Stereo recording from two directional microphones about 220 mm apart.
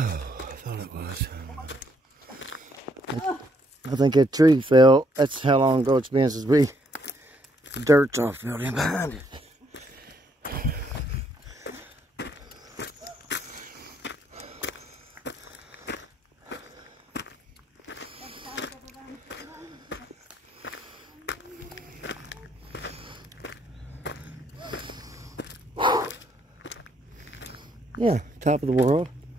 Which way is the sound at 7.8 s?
15° right (ahead or behind).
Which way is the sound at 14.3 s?
30° right (ahead or behind).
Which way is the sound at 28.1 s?
30° right (ahead or behind).